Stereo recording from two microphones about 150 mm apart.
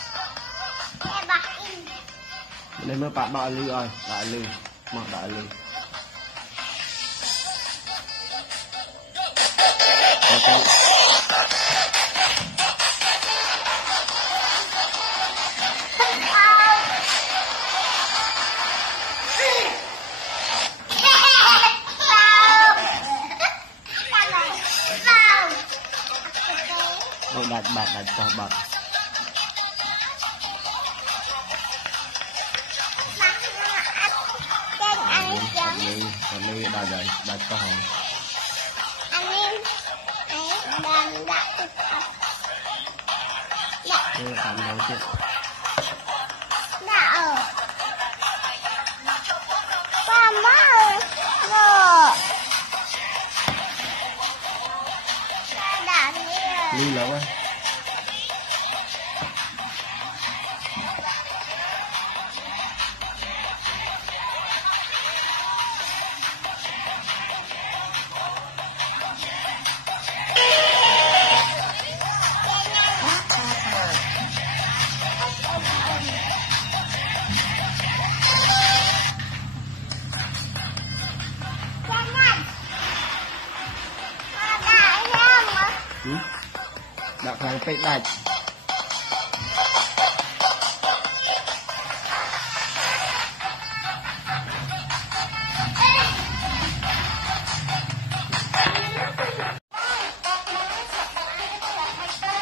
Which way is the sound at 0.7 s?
5° left (ahead or behind).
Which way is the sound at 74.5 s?
55° left (ahead or behind).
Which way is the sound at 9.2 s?
75° left (ahead or behind).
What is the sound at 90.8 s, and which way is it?
Music, 40° left (ahead or behind).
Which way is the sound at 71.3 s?
55° left (ahead or behind).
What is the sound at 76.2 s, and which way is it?
Music, 55° left (ahead or behind).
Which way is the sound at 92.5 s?
5° right (ahead or behind).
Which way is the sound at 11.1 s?
20° left (ahead or behind).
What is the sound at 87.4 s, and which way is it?
Music, 25° left (ahead or behind).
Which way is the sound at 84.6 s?
10° left (ahead or behind).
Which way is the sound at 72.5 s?
30° left (ahead or behind).